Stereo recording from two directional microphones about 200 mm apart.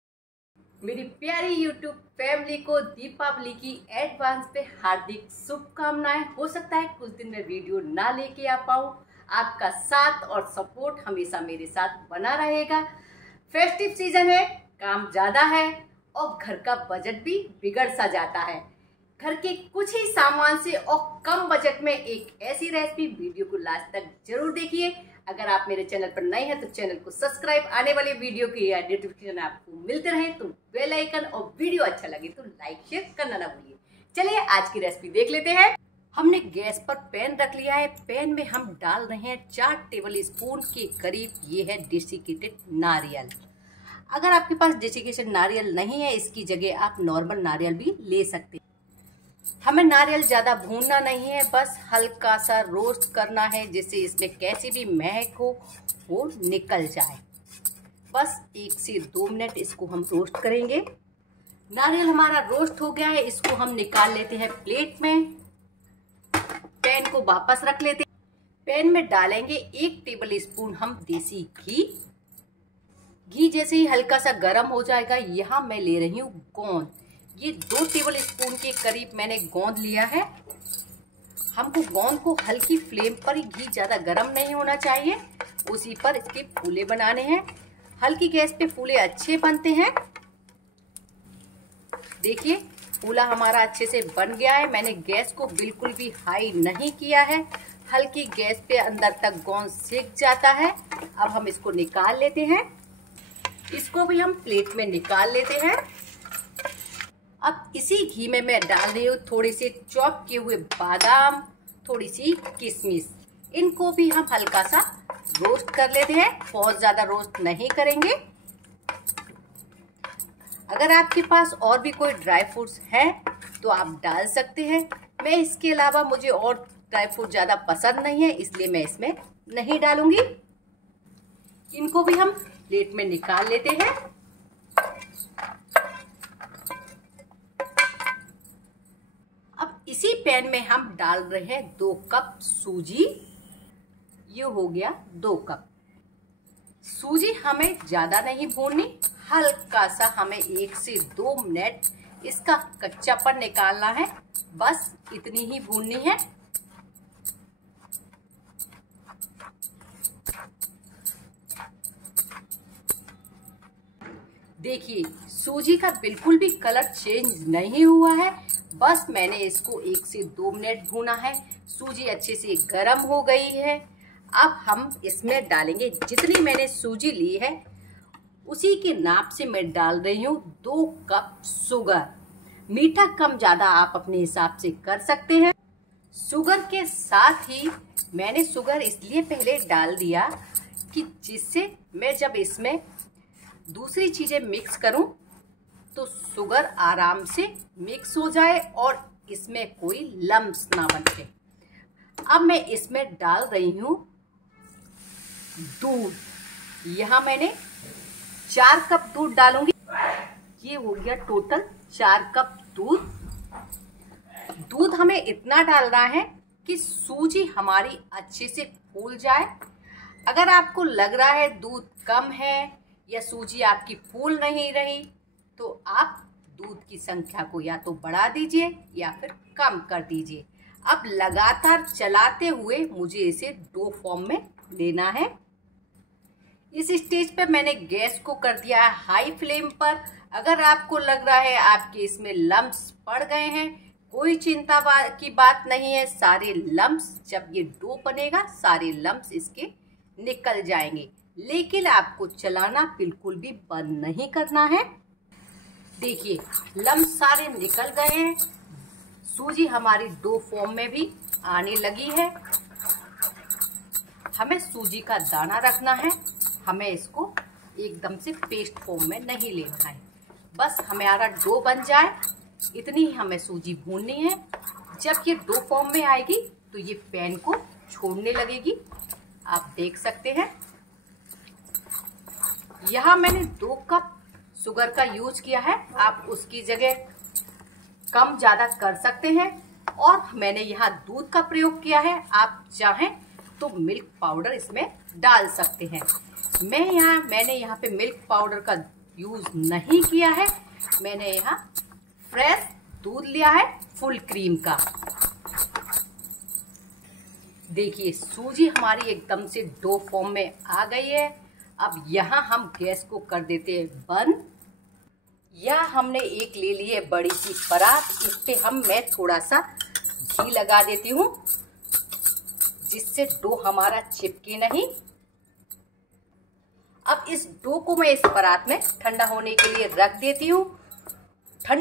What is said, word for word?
मेरी प्यारी YouTube family को दीपावली की एडवांस पे हार्दिक शुभकामनाएं। हो सकता है कुछ दिन में वीडियो ना लेके आ पाऊँ, आपका साथ और सपोर्ट हमेशा मेरे साथ बना रहेगा। फेस्टिव सीजन है, काम ज़्यादा है और घर का बजट भी बिगड़ सा जाता है। घर के कुछ ही सामान से और कम बजट में एक ऐसी रेसिपी, वीडियो को लास्ट तक जरूर देखिए। अगर आप मेरे चैनल पर नए हैं तो चैनल को सब्सक्राइब, आने वाले वीडियो की नोटिफिकेशन आपको मिलते रहे तो बेल आइकन, और वीडियो अच्छा लगे तो लाइक शेयर करना ना भूलिए। चलिए आज की रेसिपी देख लेते हैं। हमने गैस पर पैन रख लिया है। पैन में हम डाल रहे हैं चार टेबल स्पून के करीब ये है डेसिकेटेड नारियल। अगर आपके पास डेसिकेटेड नारियल नहीं है, इसकी जगह आप नॉर्मल नारियल भी ले सकते हैं। हमें नारियल ज्यादा भूनना नहीं है, बस हल्का सा रोस्ट करना है जिससे इसमें कैसी भी महक हो वो निकल जाए। बस एक से दो मिनट इसको हम रोस्ट करेंगे। नारियल हमारा रोस्ट हो गया है, इसको हम निकाल लेते हैं प्लेट में। पैन को वापस रख लेते हैं। पैन में डालेंगे एक टेबल स्पून हम देसी घी। घी जैसे ही हल्का सा गर्म हो जाएगा, यहाँ मैं ले रही हूँ गोंद। ये दो टेबल स्पून के करीब मैंने गोंद लिया है। हमको गोंद को हल्की फ्लेम पर ही, घी ज्यादा गर्म नहीं होना चाहिए, उसी पर इसके फूले बनाने हैं। हल्की गैस पे फूले अच्छे बनते हैं। देखिए फूला हमारा अच्छे से बन गया है। मैंने गैस को बिल्कुल भी हाई नहीं किया है, हल्की गैस पे अंदर तक गोंद सिक जाता है। अब हम इसको निकाल लेते हैं। इसको भी हम प्लेट में निकाल लेते हैं। अब इसी घी में मैं डाल रही हूँ थोड़े से चॉप किए हुए बादाम, थोड़ी सी किशमिश। इनको भी हम हल्का सा रोस्ट कर लेते हैं, बहुत ज्यादा रोस्ट नहीं करेंगे। अगर आपके पास और भी कोई ड्राई फ्रूट्स है तो आप डाल सकते हैं। मैं इसके अलावा, मुझे और ड्राई फ्रूट ज्यादा पसंद नहीं है, इसलिए मैं इसमें नहीं डालूंगी। इनको भी हम प्लेट में निकाल लेते हैं। अब इसी पैन में हम डाल रहे हैं दो कप सूजी। ये हो गया दो कप सूजी। हमें ज्यादा नहीं भूननी, हल्का सा हमें एक से दो मिनट इसका कच्चापन निकालना है, बस इतनी ही भूननी है। देखिए सूजी का बिल्कुल भी कलर चेंज नहीं हुआ है, बस मैंने इसको एक से दो मिनट भूना है। सूजी अच्छे से गर्म हो गई है। अब हम इसमें डालेंगे, जितनी मैंने सूजी ली है उसी के नाप से मैं डाल रही हूँ दो कप शुगर। मीठा कम ज्यादा आप अपने हिसाब से कर सकते हैं। शुगर के साथ ही मैंने शुगर इसलिए पहले डाल दिया कि जिससे मैं जब इसमें दूसरी चीजें मिक्स करूं तो शुगर आराम से मिक्स हो जाए और इसमें कोई लम्स ना बने। अब मैं इसमें डाल रही हूं दूध। यहाँ मैंने चार कप दूध डालूंगी। ये हो गया टोटल चार कप दूध। दूध हमें इतना डालना है कि सूजी हमारी अच्छे से फूल जाए। अगर आपको लग रहा है दूध कम है या सूजी आपकी फूल नहीं रही तो आप दूध की संख्या को या तो बढ़ा दीजिए या फिर कम कर दीजिए। अब लगातार चलाते हुए मुझे इसे डो फॉर्म में लेना है। इस स्टेज पे मैंने गैस को कर दिया है हाई फ्लेम पर। अगर आपको लग रहा है आपके इसमें लम्स पड़ गए हैं, कोई चिंता की बात नहीं है। सारे लम्स जब ये डो बनेगा सारे लम्स इसके निकल जाएंगे, लेकिन आपको चलाना बिल्कुल भी बंद नहीं करना है। देखिए लम्स सारे निकल गए हैं। सूजी हमारी डो फॉर्म में भी आने लगी है। हमें सूजी का दाना रखना है, हमें इसको एकदम से पेस्ट फॉर्म में नहीं लेना है। बस हमारा डो बन जाए इतनी ही हमें सूजी भूननी है। जब ये डो फॉर्म में आएगी तो ये पैन को छोड़ने लगेगी, आप देख सकते हैं। यहाँ मैंने दो कप शुगर का यूज किया है, आप उसकी जगह कम ज्यादा कर सकते हैं। और मैंने यहाँ दूध का प्रयोग किया है, आप चाहें तो मिल्क पाउडर इसमें डाल सकते हैं। मैं यहाँ मैंने यहाँ पे मिल्क पाउडर का यूज नहीं किया है। मैंने यहाँ फ्रेश दूध लिया है फुल क्रीम का। देखिए सूजी हमारी एकदम से डो फॉर्म में आ गई है। अब यहाँ हम गैस को कर देते हैं बंद। यह हमने एक ले ली है बड़ी सी परात। इस पे हम मैं थोड़ा सा घी लगा देती हूँ जिससे डो हमारा चिपके नहीं। अब इस डो को मैं इस परात में ठंडा होने के लिए रख देती हूँ।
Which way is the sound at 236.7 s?
30° right (ahead or behind).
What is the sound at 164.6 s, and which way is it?
A woman's voice, 30° right (ahead or behind).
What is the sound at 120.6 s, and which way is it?
A woman's voice, 40° right (ahead or behind).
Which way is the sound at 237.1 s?
30° right (ahead or behind).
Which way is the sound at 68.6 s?
35° right (ahead or behind).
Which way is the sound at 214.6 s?
35° right (ahead or behind).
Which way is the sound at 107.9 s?
35° right (ahead or behind).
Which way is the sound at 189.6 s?
35° right (ahead or behind).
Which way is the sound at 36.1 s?
30° right (ahead or behind).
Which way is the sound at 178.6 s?
30° right (ahead or behind).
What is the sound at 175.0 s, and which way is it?
A woman's voice, 55° right (ahead or behind).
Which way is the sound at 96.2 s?
40° right (ahead or behind).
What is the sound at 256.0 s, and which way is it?
A woman's voice, 30° right (ahead or behind).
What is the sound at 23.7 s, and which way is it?
A woman's voice, 5° left (ahead or behind).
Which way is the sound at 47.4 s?
25° right (ahead or behind).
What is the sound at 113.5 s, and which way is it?
A woman's voice, 35° right (ahead or behind).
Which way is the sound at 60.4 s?
30° right (ahead or behind).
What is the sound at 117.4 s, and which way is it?
A woman's voice, 35° right (ahead or behind).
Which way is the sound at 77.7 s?
Centre (ahead or behind).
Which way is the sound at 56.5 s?
30° right (ahead or behind).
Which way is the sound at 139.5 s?
30° right (ahead or behind).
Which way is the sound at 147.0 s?
30° right (ahead or behind).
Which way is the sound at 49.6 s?
35° right (ahead or behind).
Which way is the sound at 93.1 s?
35° right (ahead or behind).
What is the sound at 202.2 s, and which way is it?
A woman's voice, 30° right (ahead or behind).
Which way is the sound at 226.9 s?
30° right (ahead or behind).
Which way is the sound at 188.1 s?
30° right (ahead or behind).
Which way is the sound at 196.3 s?
30° right (ahead or behind).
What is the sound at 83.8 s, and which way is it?
A woman's voice, 35° right (ahead or behind).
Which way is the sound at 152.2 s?
25° right (ahead or behind).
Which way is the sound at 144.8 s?
30° right (ahead or behind).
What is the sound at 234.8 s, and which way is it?
A woman's voice, 30° right (ahead or behind).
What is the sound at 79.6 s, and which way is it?
Speech, 45° right (ahead or behind).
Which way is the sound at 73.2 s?
30° right (ahead or behind).